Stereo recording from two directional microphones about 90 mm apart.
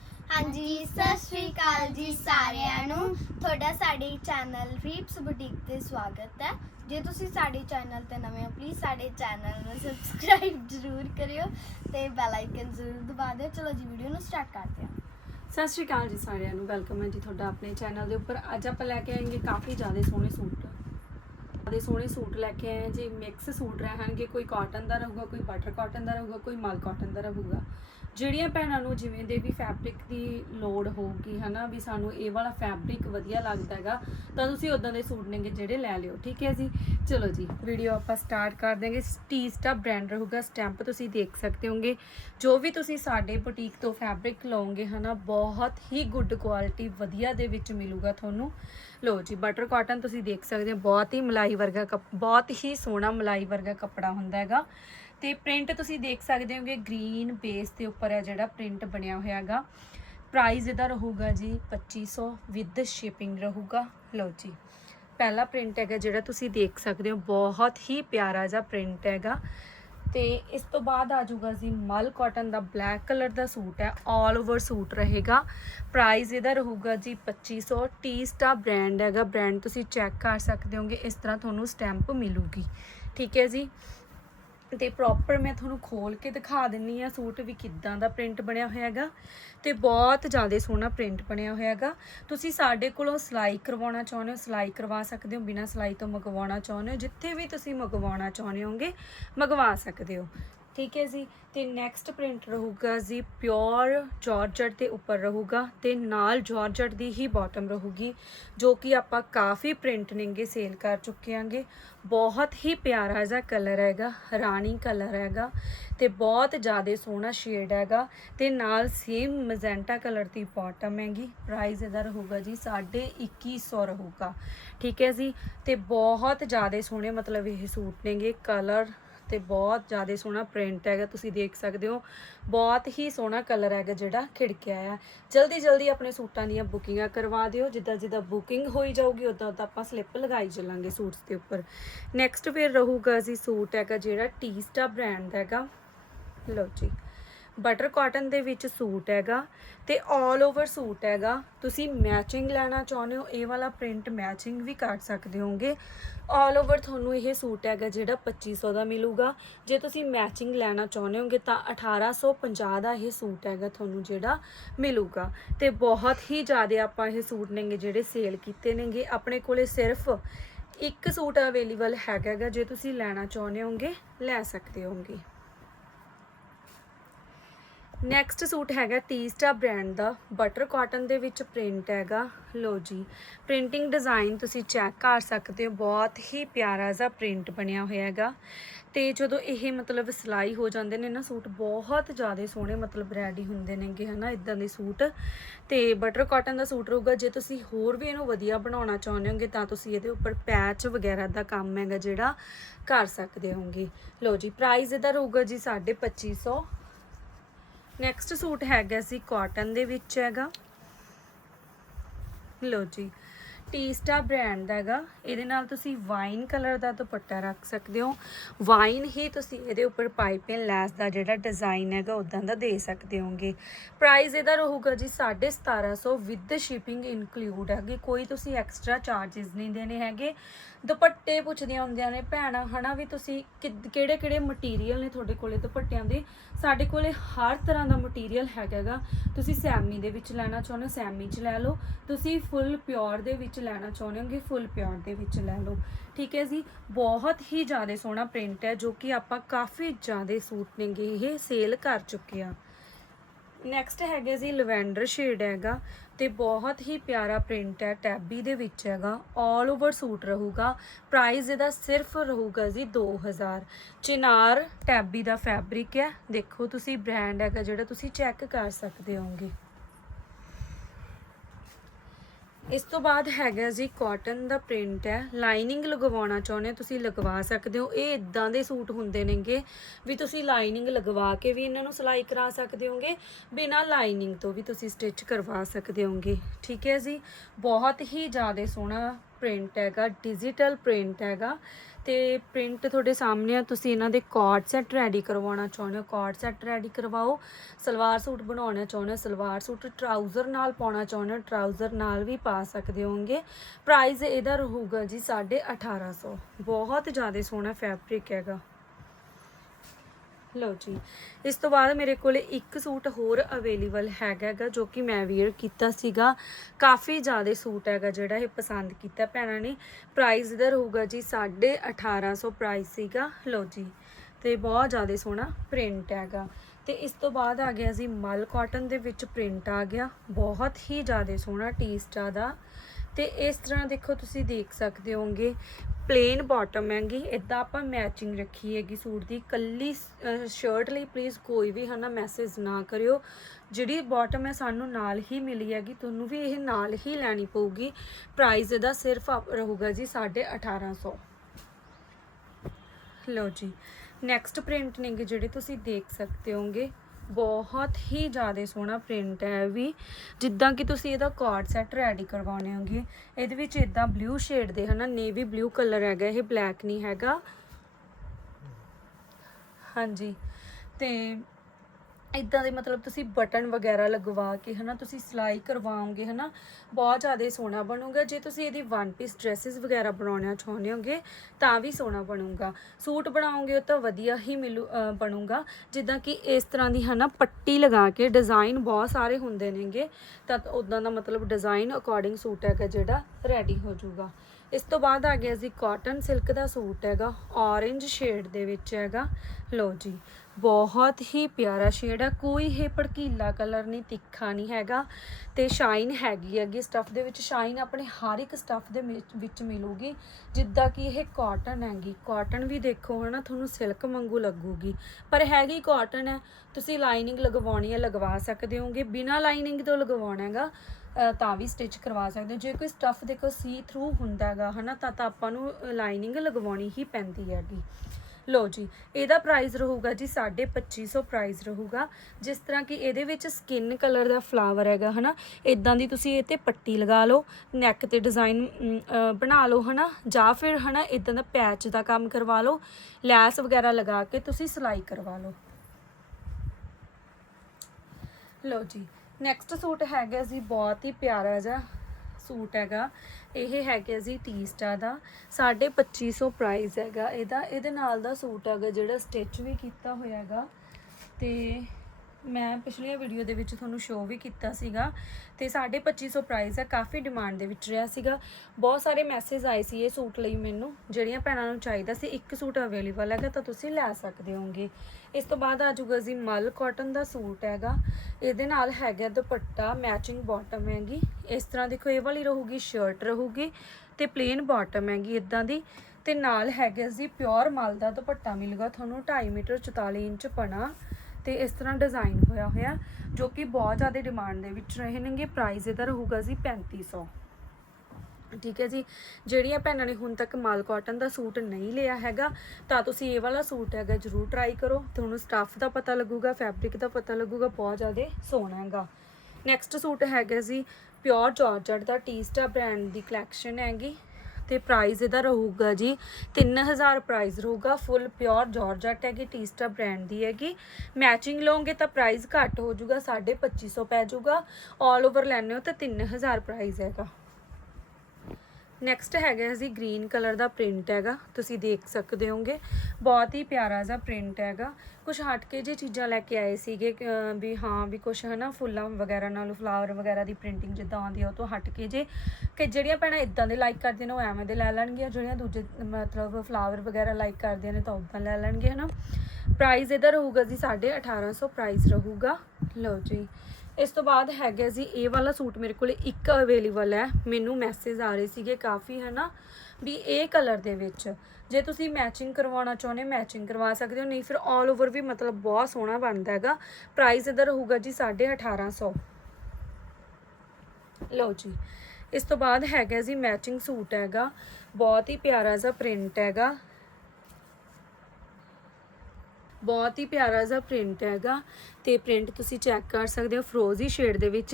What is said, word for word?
हाँ जी सत श्री अकाल जी सारिਆਂ ਨੂੰ ਤੁਹਾਡਾ ਸਾਡੇ ਚੈਨਲ ਰੀਪਸ ਬੁਟੀਕ ਤੇ ਸਵਾਗਤ ਹੈ। ਜੇ ਤੁਸੀਂ ਸਾਡੇ ਚੈਨਲ ਤੇ ਨਵੇਂ ਹੋ ਪਲੀਜ਼ ਸਾਡੇ ਚੈਨਲ ਨੂੰ ਸਬਸਕ੍ਰਾਈਬ ਜ਼ਰੂਰ ਕਰਿਓ ਤੇ ਬੈਲ ਆਈਕਨ ਜ਼ਰੂਰ ਦਬਾ ਦਿਓ। ਚਲੋ ਜੀ ਵੀਡੀਓ ਨੂੰ ਸਟਾਰਟ ਕਰਦੇ ਹਾਂ। ਸਤਿ ਸ਼੍ਰੀ ਅਕਾਲ ਜੀ ਸਾਰਿਆਂ ਨੂੰ, ਵੈਲਕਮ ਹੈ ਜੀ ਤੁਹਾਡਾ ਆਪਣੇ ਚੈਨਲ ਦੇ ਉੱਪਰ। ਅੱਜ ਆਪਾਂ ਲੈ ਕੇ ਆਏਗੇ ਕਾਫੀ ਜ਼ਿਆਦਾ ਸੋਹਣੇ ਸੂਟ ਦੇ ਸੋਹਣੇ ਸੂਟ ਲੈ ਕੇ ਆਏ ਜੀ। ਮਿਕਸ ਸੂਟ ਰਹਿਣਗੇ, ਕੋਈ ਕਾਟਨ ਦਾ ਰਹੂਗਾ, ਕੋਈ ਬਟਰ ਕਾਟਨ ਦਾ ਰਹੂਗਾ, ਕੋਈ ਮਲ ਕਾਟਨ ਦਾ ਰਹੂਗਾ। ਜਿਹੜੀਆਂ ਭੈਣਾਂ ਨੂੰ ਜਿਵੇਂ ਦੇ ਵੀ ਫੈਬਰਿਕ ਦੀ ਲੋੜ ਹੋਊਗੀ ਹੈ ਨਾ, ਵੀ ਸਾਨੂੰ ਇਹ ਵਾਲਾ ਫੈਬਰਿਕ ਵਧੀਆ ਲੱਗਦਾ ਹੈਗਾ, ਤਾਂ ਤੁਸੀਂ ਉੱਦਾਂ ਦੇ ਸੂਟ ਨੇਗੇ ਜਿਹੜੇ ਲੈ ਲਿਓ, ਠੀਕ ਹੈ ਜੀ। ਚਲੋ ਜੀ ਵੀਡੀਓ ਆਪਾਂ ਸਟਾਰਟ ਕਰ ਦੇਂਗੇ। ਟੀਸਟਾ ਬ੍ਰਾਂਡ ਰਹੂਗਾ, ਸਟੈਂਪ ਤੁਸੀਂ ਦੇਖ ਸਕਦੇ ਹੋਗੇ। ਜੋ ਵੀ ਤੁਸੀਂ ਸਾਡੇ ਬੁਟੀਕ ਤੋਂ ਫੈਬਰਿਕ ਲਓਗੇ ਹੈ ਨਾ, ਬਹੁਤ ਹੀ ਗੁੱਡ ਕੁਆਲਿਟੀ ਵਧੀਆ ਦੇ ਵਿੱਚ ਮਿਲੂਗਾ ਤੁਹਾਨੂੰ। ਲਓ ਜੀ ਬਟਰ ਕਾਟਨ ਤੁਸੀਂ ਦੇਖ ਸਕਦੇ ਹੋ, ਬਹੁਤ ਹੀ ਮਲਾਈ ਵਰਗਾ ਕੱਪ ਬਹੁਤ ਹੀ ਸੋਹਣਾ ਮਲਾਈ ਵਰਗਾ ਕੱਪੜਾ ਹੁੰਦਾ ਹੈਗਾ। ਤੇ ਪ੍ਰਿੰਟ ਤੁਸੀਂ ਦੇਖ ਸਕਦੇ ਹੋਗੇ, ਗ੍ਰੀਨ ਬੇਸ ਦੇ ਉੱਪਰ ਹੈ ਜਿਹੜਾ ਪ੍ਰਿੰਟ ਬਣਿਆ ਹੋਇਆ ਹੈਗਾ। ਪ੍ਰਾਈਸ ਇਹਦਾ ਰਹੂਗਾ ਜੀ ਪੱਚੀ ਸੌ ਵਿਦ ਸ਼ਿਪਿੰਗ ਰਹੂਗਾ। ਲਓ ਜੀ ਪਹਿਲਾ ਪ੍ਰਿੰਟ ਹੈਗਾ ਜਿਹੜਾ ਤੁਸੀਂ ਦੇਖ ਸਕਦੇ ਹੋ, ਬਹੁਤ ਹੀ ਪਿਆਰਾ ਜਿਹਾ ਪ੍ਰਿੰਟ ਹੈਗਾ। ਤੇ ਇਸ ਤੋਂ ਬਾਅਦ ਆ ਜਾਊਗਾ ਜੀ ਮਲ ਕਾਟਨ ਦਾ ਬਲੈਕ ਕਲਰ ਦਾ ਸੂਟ ਹੈ, ਆਲ ਓਵਰ ਸੂਟ ਰਹੇਗਾ। ਪ੍ਰਾਈਸ ਇਹਦਾ ਰਹੂਗਾ ਜੀ ਪੱਚੀ ਸੌ। ਟੀਸਟਾ ਬ੍ਰਾਂਡ ਹੈਗਾ, ਬ੍ਰਾਂਡ ਤੁਸੀਂ ਚੈੱਕ ਕਰ ਸਕਦੇ ਹੋਗੇ। ਇਸ ਤਰ੍ਹਾਂ ਤੁਹਾਨੂੰ ਸਟੈਂਪ ਮਿਲੂਗੀ, ਠੀਕ ਹੈ ਜੀ। ਤੇ ਪ੍ਰੋਪਰ ਮੈਂ ਤੁਹਾਨੂੰ ਖੋਲ ਕੇ ਦਿਖਾ ਦਿੰਨੀ ਆ ਸੂਟ ਵੀ ਕਿੱਦਾਂ ਦਾ ਪ੍ਰਿੰਟ ਬਣਿਆ ਹੋਇਆ ਹੈਗਾ। ਤੇ ਬਹੁਤ ਜ਼ਿਆਦਾ ਸੋਹਣਾ ਪ੍ਰਿੰਟ ਬਣਿਆ ਹੋਇਆ ਹੈਗਾ। ਤੁਸੀਂ ਸਾਡੇ ਕੋਲੋਂ ਸਿਲਾਈ ਕਰਵਾਉਣਾ ਚਾਹੁੰਦੇ ਹੋ ਸਿਲਾਈ ਕਰਵਾ ਸਕਦੇ ਹੋ, ਬਿਨਾਂ ਸਿਲਾਈ ਤੋਂ ਮੰਗਵਾਉਣਾ ਚਾਹੁੰਦੇ ਹੋ ਜਿੱਥੇ ਵੀ ਤੁਸੀਂ ਮੰਗਵਾਉਣਾ ਚਾਹੁੰਦੇ ਹੋਗੇ ਮੰਗਵਾ ਸਕਦੇ ਹੋ, ਠੀਕ ਹੈ ਜੀ। ਤੇ ਨੈਕਸਟ ਪ੍ਰਿੰਟ ਰਹੂਗਾ ਜੀ ਪਿਓਰ ਜਾਰਜਟ ਦੇ ਉੱਪਰ ਰਹੂਗਾ, ਤੇ ਨਾਲ ਜਾਰਜਟ ਦੀ ਹੀ ਬਾਟਮ ਰਹੂਗੀ, ਜੋ ਕਿ ਆਪਾਂ ਕਾਫੀ ਪ੍ਰਿੰਟ ਨੇਗੇ ਸੇਲ ਕਰ ਚੁੱਕੇ ਆਂਗੇ। ਬਹੁਤ ਹੀ ਪਿਆਰਾ ਜਿਹਾ ਕਲਰ ਹੈਗਾ, ਰਾਣੀ ਕਲਰ ਹੈਗਾ, ਤੇ ਬਹੁਤ ਜ਼ਿਆਦਾ ਸੋਹਣਾ ਸ਼ੇਡ ਹੈਗਾ। ਤੇ ਨਾਲ ਸੇਮ ਮਜੈਂਟਾ ਕਲਰ ਦੀ ਬਾਟਮ ਹੈਗੀ। ਪ੍ਰਾਈਸ ਇਹਦਾ ਰਹੂਗਾ ਜੀ ਸਾਢੇ ਇੱਕੀ ਸੌ ਰਹੂਗਾ, ਠੀਕ ਹੈ ਜੀ। ਤੇ ਬਹੁਤ ਜ਼ਿਆਦਾ ਸੋਹਣੇ ਮਤਲਬ ਇਹ ਸੂਟ ਨੇਗੇ, ਕਲਰ ਤੇ ਬਹੁਤ ਜ਼ਿਆਦਾ ਸੋਹਣਾ ਪ੍ਰਿੰਟ ਹੈਗਾ, ਤੁਸੀਂ ਦੇਖ ਸਕਦੇ ਹੋ। ਬਹੁਤ ਹੀ ਸੋਹਣਾ ਕਲਰ ਹੈਗਾ ਜਿਹੜਾ ਖਿੜਕਿਆ ਆ। ਜਲਦੀ ਜਲਦੀ ਆਪਣੇ ਸੂਟਾਂ ਦੀਆਂ ਬੁਕਿੰਗਾਂ ਕਰਵਾ ਦਿਓ, ਜਿੱਦਾਂ ਜਿੱਦਾਂ ਬੁਕਿੰਗ ਹੋਈ ਜਾਊਗੀ ਉੱਦਾਂ ਉੱਦਾਂ ਆਪਾਂ ਸਲਿੱਪ ਲਗਾਈ ਚੱਲਾਂਗੇ ਸੂਟਸ ਦੇ ਉੱਪਰ। ਨੈਕਸਟ ਫਿਰ ਰਹੂਗਾ ਜੀ ਸੂਟ ਹੈਗਾ ਜਿਹੜਾ ਟੀਸਟਾ ਬ੍ਰਾਂਡ ਹੈਗਾ। ਲਓ ਜੀ ਬਟਰ ਕਾਟਨ ਦੇ ਵਿੱਚ ਸੂਟ ਹੈਗਾ, ਤੇ ਆਲ ਓਵਰ ਸੂਟ ਹੈਗਾ। ਤੁਸੀਂ ਮੈਚਿੰਗ ਲੈਣਾ ਚਾਹੁੰਦੇ ਹੋ, ਇਹ ਵਾਲਾ ਪ੍ਰਿੰਟ ਮੈਚਿੰਗ ਵੀ ਕਰ ਸਕਦੇ ਹੋਗੇ। ਆਲ ਓਵਰ ਤੁਹਾਨੂੰ ਇਹ ਸੂਟ ਹੈਗਾ ਜਿਹੜਾ ਪੱਚੀ ਸੌ ਦਾ ਮਿਲੂਗਾ। ਜੇ ਤੁਸੀਂ ਮੈਚਿੰਗ ਲੈਣਾ ਚਾਹੁੰਦੇ ਹੋਗੇ ਤਾਂ ਅਠਾਰਾਂ ਸੌ ਪੰਜਾਹ ਦਾ ਇਹ ਸੂਟ ਹੈਗਾ ਤੁਹਾਨੂੰ ਜਿਹੜਾ ਮਿਲੂਗਾ। ਤੇ ਬਹੁਤ ਹੀ ਜ਼ਿਆਦਾ ਆਪਾਂ ਇਹ ਸੂਟ ਨੇਗੇ ਜਿਹੜੇ ਸੇਲ ਕੀਤੇ ਨੇਗੇ। ਆਪਣੇ ਕੋਲੇ ਸਿਰਫ ਇੱਕ ਸੂਟ ਅਵੇਲੇਬਲ ਹੈਗਾ ਗਾ, ਜੇ ਤੁਸੀਂ ਲੈਣਾ ਚਾਹੁੰਦੇ ਹੋਗੇ ਲੈ ਸਕਦੇ ਹੋਗੇ। ਨੈਕਸਟ ਸੂਟ ਹੈਗਾ ਟੀ ਸਟਾਰ ਬ੍ਰਾਂਡ ਦਾ, ਬਟਰ ਕਾਟਨ ਦੇ ਵਿੱਚ ਪ੍ਰਿੰਟ ਹੈਗਾ। ਲੋ ਜੀ, ਪ੍ਰਿੰਟਿੰਗ ਡਿਜ਼ਾਈਨ ਤੁਸੀਂ ਚੈੱਕ ਕਰ ਸਕਦੇ ਹੋ, ਬਹੁਤ ਹੀ ਪਿਆਰਾ ਜਿਹਾ ਪ੍ਰਿੰਟ ਬਣਿਆ ਹੋਇਆ ਹੈਗਾ। ਤੇ ਜਦੋਂ ਇਹ ਮਤਲਬ ਸਿਲਾਈ ਹੋ ਜਾਂਦੇ ਨੇ ਨਾ ਸੂਟ, ਬਹੁਤ ਜ਼ਿਆਦਾ ਸੋਹਣੇ ਮਤਲਬ ਰੈਡੀ ਹੁੰਦੇ ਨੇਗੇ ਹਨਾ ਇਦਾਂ ਦੇ ਸੂਟ। ਤੇ ਬਟਰ ਕਾਟਨ ਦਾ ਸੂਟ ਰਹੂਗਾ। ਜੇ ਤੁਸੀਂ ਹੋਰ ਵੀ ਇਹਨੂੰ ਵਧੀਆ ਬਣਾਉਣਾ ਚਾਹੁੰਦੇ ਹੋਗੇ ਤਾਂ ਤੁਸੀਂ ਇਹਦੇ ਉੱਪਰ ਪੈਚ ਵਗੈਰਾ ਦਾ ਕੰਮ ਹੈਗਾ ਜਿਹੜਾ ਕਰ ਸਕਦੇ ਹੋਗੇ। ਲੋ ਜੀ, ਪ੍ਰਾਈਸ ਇਹਦਾ ਰਹੂਗਾ ਜੀ ਸਾਢੇ ਪੱਚੀ ਸੌ। ਨੈਕਸਟ ਸੂਟ ਹੈਗਾ ਸੀ ਕਾਟਨ ਦੇ ਵਿੱਚ ਹੈਗਾ। ਲੋ ਜੀ, ਟੀ ਸਟਾਰ ਬ੍ਰਾਂਡ ਦਾ ਹੈਗਾ। ਇਹਦੇ ਨਾਲ ਤੁਸੀਂ ਵਾਈਨ ਕਲਰ ਦਾ ਦੁਪੱਟਾ ਰੱਖ ਸਕਦੇ ਹੋ। ਵਾਈਨ ਹੀ ਤੁਸੀਂ ਇਹਦੇ ਉੱਪਰ ਪਾਈਪਿੰਗ ਲੈਸ ਦਾ ਜਿਹੜਾ ਡਿਜ਼ਾਈਨ ਹੈਗਾ ਉਦਾਂ ਦਾ ਦੇ ਸਕਦੇ ਹੋਗੇ। ਪ੍ਰਾਈਸ ਇਹਦਾ ਰਹੂਗਾ ਜੀ ਸਾਢੇ ਸਤਾਰਾਂ ਸੌ ਵਿਦ ਸ਼ਿਪਿੰਗ ਇਨਕਲੂਡ ਹੈਗੀ। ਕੋਈ ਤੁਸੀਂ ਐਕਸਟਰਾ ਚਾਰजेस ਨਹੀਂ ਦੇਣੇ ਹੈਗੇ। ਦੁਪੱਟੇ ਪੁੱਛਦੀਆਂ ਹੁੰਦੀਆਂ ਨੇ ਭੈਣਾਂ ਹਨਾ ਵੀ ਤੁਸੀਂ ਕਿਹੜੇ ਕਿਹੜੇ ਮਟੀਰੀਅਲ ਨੇ ਤੁਹਾਡੇ ਕੋਲੇ ਦੁਪੱਟਿਆਂ ਦੇ। ਸਾਡੇ ਕੋਲੇ ਹਰ ਤਰ੍ਹਾਂ ਦਾ ਮਟੀਰੀਅਲ ਹੈਗਾ ਗਾ। ਤੁਸੀਂ ਸੈਮੀ ਦੇ ਵਿੱਚ ਲੈਣਾ ਚਾਹੁੰਦੇ ਸੈਮੀ 'ਚ ਲੈ ਲਓ, ਤੁਸੀਂ ਫੁੱਲ ਪਿਓਰ ਦੇ ਵਿੱਚ ਲੈਣਾ ਚਾਹੁੰਦੇ ਹੋਗੇ ਫੁੱਲ ਪਿਓਰ ਦੇ ਵਿੱਚ ਲੈ ਲਓ। ਠੀਕ ਹੈ ਜੀ, ਬਹੁਤ ਹੀ ਜ਼ਿਆਦਾ ਸੋਹਣਾ ਪ੍ਰਿੰਟ ਹੈ ਜੋ ਕਿ ਆਪਾਂ ਕਾਫੀ ਜ਼ਿਆਦਾ ਸੂਟ ਨੇਗੇ ਇਹ ਸੇਲ ਕਰ ਚੁੱਕੇ ਆ। ਨੈਕਸਟ ਹੈਗਾ ਜੀ ਲਵੈਂਡਰ ਸ਼ੇਡ ਹੈਗਾ ਤੇ ਬਹੁਤ ਹੀ ਪਿਆਰਾ ਪ੍ਰਿੰਟ ਹੈ, ਟੈਬੀ ਦੇ ਵਿੱਚ ਹੈਗਾ। ਆਲ ਓਵਰ ਸੂਟ ਰਹੂਗਾ। ਪ੍ਰਾਈਸ ਇਹਦਾ ਸਿਰਫ ਰਹੂਗਾ ਜੀ ਦੋ ਹਜ਼ਾਰ। ਚਿਨਾਰ ਟੈਬੀ ਦਾ ਫੈਬਰਿਕ ਹੈ, ਦੇਖੋ ਤੁਸੀਂ ਬ੍ਰਾਂਡ ਹੈਗਾ ਜਿਹੜਾ ਤੁਸੀਂ ਚੈੱਕ ਕਰ ਸਕਦੇ ਹੋਗੇ। ਇਸ ਤੋਂ ਬਾਅਦ ਹੈਗਾ ਜੀ ਕਾਟਨ ਦਾ ਪ੍ਰਿੰਟ ਹੈ। ਲਾਈਨਿੰਗ ਲਗਵਾਉਣਾ ਚਾਹੁੰਦੇ ਤੁਸੀਂ ਲਗਵਾ ਸਕਦੇ ਹੋ। ਇਹ ਇਦਾਂ ਦੇ ਸੂਟ ਹੁੰਦੇ ਨੇਗੇ ਵੀ ਤੁਸੀਂ ਲਾਈਨਿੰਗ ਲਗਵਾ ਕੇ ਵੀ ਇਹਨਾਂ ਨੂੰ ਸਿਲਾਈ ਕਰਾ ਸਕਦੇ ਹੋਗੇ, ਬਿਨਾਂ ਲਾਈਨਿੰਗ ਤੋਂ ਵੀ ਤੁਸੀਂ ਸਟਿਚ ਕਰਵਾ ਸਕਦੇ ਹੋਗੇ। ਠੀਕ ਹੈ ਜੀ, ਬਹੁਤ ਹੀ ਜ਼ਿਆਦਾ ਸੋਹਣਾ ਪ੍ਰਿੰਟ ਹੈਗਾ, ਡਿਜੀਟਲ ਪ੍ਰਿੰਟ ਹੈਗਾ। ਤੇ ਪ੍ਰਿੰਟ ਤੁਹਾਡੇ ਸਾਹਮਣੇ ਆ। ਤੁਸੀਂ ਇਹਨਾਂ ਦੇ ਕਾਰਡ ਸੈੱਟ ਰੈਡੀ ਕਰਵਾਉਣਾ ਚਾਹੁੰਦੇ ਹੋ ਕਾਰਡ ਸੈੱਟ ਰੈਡੀ ਕਰਵਾਓ। ਸਲਵਾਰ ਸੂਟ ਬਣਾਉਣਾ ਚਾਹੁੰਦੇ ਹੋ ਸਲਵਾਰ ਸੂਟ, ਟਰਾਊਜ਼ਰ ਨਾਲ ਪਾਉਣਾ ਚਾਹੁੰਦੇ ਹੋ ਟਰਾਊਜ਼ਰ ਨਾਲ ਵੀ ਪਾ ਸਕਦੇ ਹੋਗੇ। ਪ੍ਰਾਈਸ ਇਹਦਾ ਰਹੂਗਾ ਜੀ ਸਾਢੇ ਅਠਾਰਾਂ ਸੌ। ਬਹੁਤ ਜ਼ਿਆਦਾ ਸੋਹਣਾ ਫੈਬਰਿਕ ਹੈਗਾ। ਲਓ ਜੀ, ਇਸ ਤੋਂ ਬਾਅਦ ਮੇਰੇ ਕੋਲ ਇੱਕ ਸੂਟ ਹੋਰ ਅਵੇਲੇਬਲ ਹੈਗਾ ਗਾ ਜੋ ਕਿ ਮੈਂ ਵੇਅਰ ਕੀਤਾ ਸੀਗਾ। ਕਾफ़ी ज़्यादा सूट हैगा ਜਿਹੜਾ ਇਹ ਪਸੰਦ ਕੀਤਾ ਭੈਣਾਂ ਨੇ। ਪ੍ਰਾਈਸ ਇਹਦਾ ਰਹੂਗਾ ਜੀ ਸਾਢੇ ਅਠਾਰਾਂ सौ ਪ੍ਰਾਈਸ ਸੀਗਾ। ਲਓ ਜੀ, ਤੇ ਬਹੁਤ ਜ਼ਿਆਦਾ ਸੋਹਣਾ ਪ੍ਰਿੰਟ ਹੈਗਾ। ਤੇ ਇਸ ਤੋਂ ਬਾਅਦ ਆ ਗਿਆ ਜੀ ਮਲ ਕਾਟਨ ਦੇ ਵਿੱਚ ਪ੍ਰਿੰਟ ਆ ਗਿਆ, ਬਹੁਤ ਹੀ ਜ਼ਿਆਦਾ ਸੋਹਣਾ ਟੀਸਟਾ ਦਾ। ਤੇ ਇਸ ਤਰ੍ਹਾਂ ਦੇਖੋ ਤੁਸੀਂ ਦੇਖ ਸਕਦੇ ਹੋਗੇ प्लेन बॉटम हैगी। इदा आप मैचिंग रखी हैगी सूट की। कल्ली शर्ट लिए प्लीज़ कोई भी है ना मैसेज ना करियो। जिहड़ी बॉटम है सानू नाल ही मिली हैगी, तुहानू भी यह नाल ही लैनी पऊगी। प्राइस इहदा सिर्फ रहूगा जी साढ़े अठारह सौ। लो जी, नैक्सट प्रिंट ने जिहड़े तुसीं देख सकते होंगे, बहुत ही ज़्यादा सोहना प्रिंट है भी। जिद्दां कि तुसीं इहदा कॉर्ड सैट रेडी करवाने होगे। इहदे विच इदां ब्लू शेड दे है ना नेवी ब्लू कलर हैगा, यह ब्लैक नहीं हैगा। हाँ जी, तो इदां दे मतलब तुसीं बटन वगैरह लगवा के है ना तुसीं सिलाई करवाओगे है ना, बहुत ज़्यादा सोहना बनूगा। जे तुसीं इहदी वन पीस ड्रैसिस वगैरह बनाना चाहुंदे होगे तां भी सोहना बनूगा। सूट बनाओगे तो वधिया ही मिलू बनूगा। जिद्दां कि इस तरह की है ना पट्टी लगा के डिज़ाइन बहुत सारे होंदे नेगे, तां उदां दा मतलब डिज़ाइन अकॉर्डिंग सूट हैगा जिहड़ा रेडी हो जाऊगा। इस तो बाद आ गया जी कॉटन सिल्क का सूट हैगा, ऑरेंज शेड दे विच हैगा। लो जी, बहुत ही प्यारा शेड है, कोई ये भड़कीला कलर नहीं, तिखा नहीं हैगा। तो शाइन हैगी हैगी स्टफ दे विच, शाइन अपने हर एक स्टफ दे विच मिलूगी। जिद्दां कि यह कॉटन हैगी, कॉटन भी देखो है ना तुहानू सिल्क वांगू लगूगी, पर हैगी कॉटन है। तुसीं लाइनिंग लगवानी है लगवा सकते होगे, बिना लाइनिंग तो लगवाना हैगा तां भी स्टिच करवा सकते हो। जे कोई स्टफ देखो सी थ्रू हुंदा हैगा है ना, तां तां आपां नू लाइनिंग लगवानी ही पैंदी हैगी। लो जी, ਇਹਦਾ प्राइस रहूगा जी साढ़े पच्ची सौ प्राइस रहूगा। जिस तरह कि ਇਹਦੇ ਵਿੱਚ स्किन कलर ਦਾ फ्लावर हैगा है ना, इदां दी तुसीं ਇਹ ਤੇ पट्टी लगा लो, नैक ते डिज़ाइन बना लो है ना, ਜਾਂ फिर है ना इदां दा पैच ਦਾ काम करवा लो, लैस वगैरह लगा के तुसीं सिलाई करवा लो। लो जी, नैक्सट सूट हैगा जी बहुत ही प्यारा जा सूट हैगा। यह है जी टी-स्टार का, साढ़े पच्ची सौ प्राइस हैगा इहदा। इहदे नाल दा सूट हैगा जिहड़ा स्टिच भी कीता होया हैगा, ते मैं पिछली वीडियो दे विच तुहानू शो भी कीता सीगा। ते साढ़े पच्ची सौ प्राइस है, काफ़ी डिमांड दे विच रहा सीगा। बहुत सारे मैसेज आए सी ये सूट लई मैनू, जिहड़ियां भैणां नूं चाहीदा सी एक सूट अवेलेबल हैगा तां तुसीं लै सकदे होगे। इस तो बाद आ जाऊगा जी मल कॉटन का सूट हैगा। इहदे नाल हैगा दुपट्टा, मैचिंग बॉटम हैगी। इस तरह देखो ये वाली रहूगी शर्ट रहूगी, तो प्लेन बॉटम हैगी इदां दी। ते नाल हैगा जी प्योर मल का दुपट्टा मिलेगा तुहानू ढाई मीटर चौताली इंच पना। तो इस तरह डिज़ाइन होया होया जो कि बहुत ज़्यादा डिमांड दे विच रहे नेगे। प्राइस इहदा रहूगा जी पैंती सौ। ठीक है जी, जिहड़ियां भैणां ने हुण तक मल कॉटन का सूट नहीं लिया हैगा तां तुसीं ये वाला सूट हैगा जरूर ट्राई करो। तुहानू स्टफ का पता लगूगा, फैब्रिक का पता लगूगा, बहुत ज़्यादा सोहना हैगा। नैक्सट सूट हैगा जी प्योर जॉर्जेट का, टी-स्टार ब्रांड की कलैक्शन हैगी। तो प्राइस इहदा रहूगा जी तीन हज़ार प्राइस रहूगा। फुल प्योर जॉर्जेट हैगी, टी-स्टार ब्रांड की हैगी। मैचिंग लोगे तो प्राइस घट हो जाऊगा, साढ़े पच्ची सौ पै जाऊगा। ऑल ओवर लैने हो तो तीन हज़ार प्राइस हैगा। नैक्सट हैगा जी ग्रीन कलर का प्रिंट हैगा, तुसीं देख सकते होंगे, बहुत ही प्यारा सा प्रिंट हैगा। कुछ हट के जी चीज़ां लैके आए सीगे भी हाँ भी कुछ है ना फुल्लां वगैरह नाल फ्लावर वगैरह की प्रिंटिंग जिद्दां आउंदी है तो हट के जे कि जिहड़ियां भैणां इदां दे लाइक करदे ने एवें दे लै लैणगीआं, जिहड़ियां दूजे मतलब फ्लावर वगैरह लाइक करदे ने तां उदां लै लैणगे है ना। प्राइस इहदा रहूगा जी साढ़े अठारह सौ प्राइस रहूगा। लो जी, इस तो बाद हैगा जी ये वाला सूट मेरे को एक अवेलेबल है। मैनू मैसेज आ रहे थे काफ़ी है ना भी ये कलर दे विच जे तुसी मैचिंग करवाना चाहुंदे मैचिंग करवा सकते हो, नहीं फिर ऑल ओवर भी मतलब बहुत सोहना बनता हैगा। प्राइस इधर रहूगा जी साढ़े अठारह सौ। लो जी, इस तो बाद हैगा जी मैचिंग सूट हैगा, बहुत ही प्यारा सा प्रिंट हैगा, बहुत ही प्यारा सा प्रिंट हैगा। तो प्रिंट तुसी चैक कर सकते हो, फ्रोजी शेड दे विच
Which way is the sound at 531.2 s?
35° left (ahead or behind).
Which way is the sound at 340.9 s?
55° left (ahead or behind).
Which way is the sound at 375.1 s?
50° left (ahead or behind).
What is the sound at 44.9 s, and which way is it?
A woman's voice, 10° left (ahead or behind).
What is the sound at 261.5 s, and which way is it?
A woman's voice, 60° left (ahead or behind).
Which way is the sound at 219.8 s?
35° left (ahead or behind).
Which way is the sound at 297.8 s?
55° left (ahead or behind).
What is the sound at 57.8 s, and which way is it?
A woman's voice, 10° left (ahead or behind).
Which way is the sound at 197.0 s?
80° left.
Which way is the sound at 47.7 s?
40° left (ahead or behind).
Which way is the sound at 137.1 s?
55° left (ahead or behind).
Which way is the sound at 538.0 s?
10° left (ahead or behind).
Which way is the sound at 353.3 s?
35° left (ahead or behind).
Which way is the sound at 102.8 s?
5° left (ahead or behind).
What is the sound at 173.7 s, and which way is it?
Speech, 15° left (ahead or behind).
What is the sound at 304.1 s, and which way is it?
A woman's voice, 65° left (ahead or behind).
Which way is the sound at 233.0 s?
55° left (ahead or behind).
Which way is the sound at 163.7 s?
90° left.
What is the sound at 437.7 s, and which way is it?
A woman's voice, 75° left (ahead or behind).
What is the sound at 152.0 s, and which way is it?
Speech, 80° left.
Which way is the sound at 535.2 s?
40° left (ahead or behind).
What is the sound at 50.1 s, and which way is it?
A woman's voice, 15° left (ahead or behind).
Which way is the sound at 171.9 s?
Centre (ahead or behind).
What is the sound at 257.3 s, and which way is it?
A woman's voice, 15° left (ahead or behind).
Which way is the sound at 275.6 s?
35° left (ahead or behind).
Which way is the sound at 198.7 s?
60° left (ahead or behind).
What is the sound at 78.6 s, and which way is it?
A woman's voice, 60° left (ahead or behind).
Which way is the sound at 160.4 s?
90° left.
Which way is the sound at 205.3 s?
45° left (ahead or behind).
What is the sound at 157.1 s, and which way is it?
Speech, 75° left (ahead or behind).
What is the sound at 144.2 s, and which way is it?
A woman's voice, 70° left (ahead or behind).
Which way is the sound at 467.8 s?
65° left (ahead or behind).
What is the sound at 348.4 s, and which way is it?
A woman's voice, 90° left.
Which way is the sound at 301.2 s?
30° left (ahead or behind).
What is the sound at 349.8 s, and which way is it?
Speech, 60° left (ahead or behind).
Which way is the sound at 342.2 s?
75° left (ahead or behind).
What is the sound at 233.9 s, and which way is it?
Speech, 55° left (ahead or behind).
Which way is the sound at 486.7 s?
50° left (ahead or behind).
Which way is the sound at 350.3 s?
45° left (ahead or behind).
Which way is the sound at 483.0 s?
25° left (ahead or behind).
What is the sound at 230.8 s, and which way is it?
Speech, 45° left (ahead or behind).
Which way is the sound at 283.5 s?
90° left.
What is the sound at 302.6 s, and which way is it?
Speech, 90° left.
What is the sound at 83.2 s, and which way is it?
Speech, 45° left (ahead or behind).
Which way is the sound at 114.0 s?
55° left (ahead or behind).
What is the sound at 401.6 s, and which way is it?
A woman's voice, 15° left (ahead or behind).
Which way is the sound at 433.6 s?
55° left (ahead or behind).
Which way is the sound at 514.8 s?
35° left (ahead or behind).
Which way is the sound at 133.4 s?
60° left (ahead or behind).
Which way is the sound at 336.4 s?
15° left (ahead or behind).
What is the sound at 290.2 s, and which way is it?
A woman's voice, 55° left (ahead or behind).